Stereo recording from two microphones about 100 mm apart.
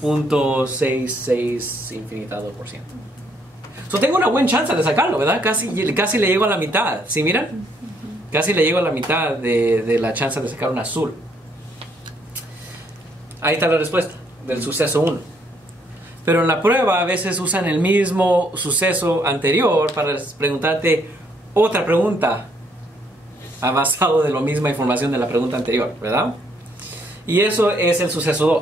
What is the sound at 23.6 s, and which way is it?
Speech, 25° right (ahead or behind).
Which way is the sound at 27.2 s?
20° right (ahead or behind).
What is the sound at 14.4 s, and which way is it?
Speech, 20° right (ahead or behind).